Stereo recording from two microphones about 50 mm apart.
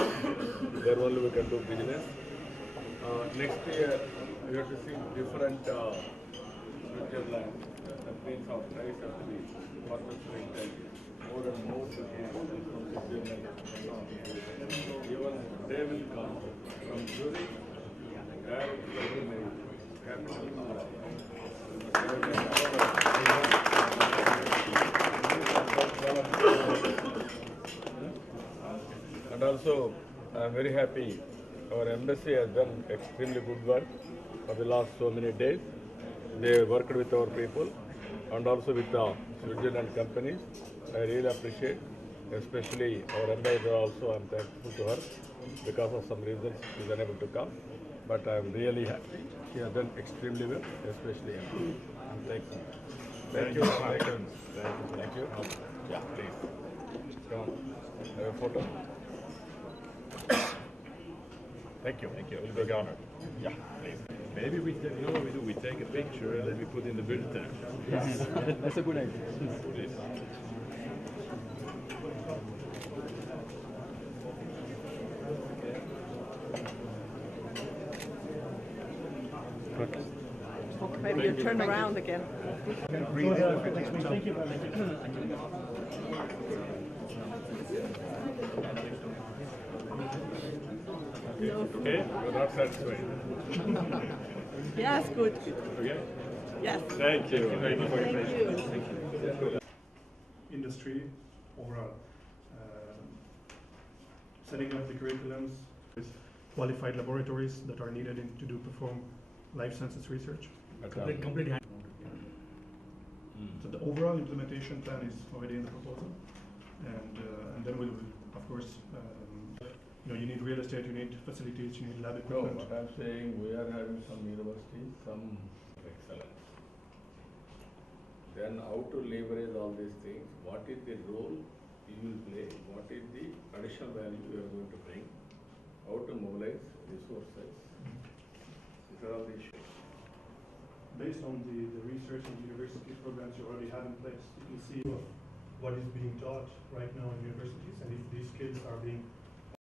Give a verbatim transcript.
There only we can do business. Uh, next year, we have to see different uh, Switzerland. That means our price has to be purposely more and more to from Switzerland. Even they will come from Zurich, direct from the capital. And also, I am very happy. Our embassy has done extremely good work for the last so many days. They worked with our people and also with the Switzerland companies. I really appreciate, especially our ambassador also. I am thankful to her. Because of some reasons, she is unable to come. But I am really happy. She has done extremely well, especially him. I'm thankful. Thank you. Thank you. Thank you. Yeah, please. Come on. Have a photo. Thank you. Thank you. It will be honored. Yeah, please. Maybe we, you know what we do? We take a picture and then we put in the bulletin. Yes, that's a good idea. Please. Maybe you turn around again. Thank you. Okay, you're not satisfied. Yes, good. Okay? Yes. Thank you. Thank you for your patience. Thank you. Industry overall. Um, setting up the curriculums with qualified laboratories that are needed in, to do perform life sciences research. Complete, complete hand. Mm. So the overall implementation plan is already in the proposal, and uh, and then we'll, of course, um, you know, you need real estate, you need facilities, you need lab equipment. No, what I'm saying, we are having some universities, some excellence. Then how to leverage all these things? What is the role you will play? What is the additional value you are going to bring? How to mobilize resources? These are all the issues. Based on the, the research and university programs you already have in place, you can see what is being taught right now in universities, and if these kids are being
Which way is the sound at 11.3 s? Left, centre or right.
Centre.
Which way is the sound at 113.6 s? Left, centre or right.
Centre.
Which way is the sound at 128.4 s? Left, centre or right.
Centre.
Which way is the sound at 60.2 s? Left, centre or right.
Centre.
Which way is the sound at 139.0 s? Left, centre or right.
Centre.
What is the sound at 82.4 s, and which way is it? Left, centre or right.
Speech, centre.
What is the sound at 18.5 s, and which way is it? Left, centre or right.
A man's voice, centre.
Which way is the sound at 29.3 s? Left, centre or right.
Centre.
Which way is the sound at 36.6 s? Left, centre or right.
Centre.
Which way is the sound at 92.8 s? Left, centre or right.
Centre.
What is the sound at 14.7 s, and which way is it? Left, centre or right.
A man's voice, centre.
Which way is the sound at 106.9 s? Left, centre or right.
Centre.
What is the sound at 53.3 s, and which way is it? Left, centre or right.
Cutlery, centre.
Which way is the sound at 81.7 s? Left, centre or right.
Left.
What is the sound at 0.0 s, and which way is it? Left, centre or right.
Cough, centre.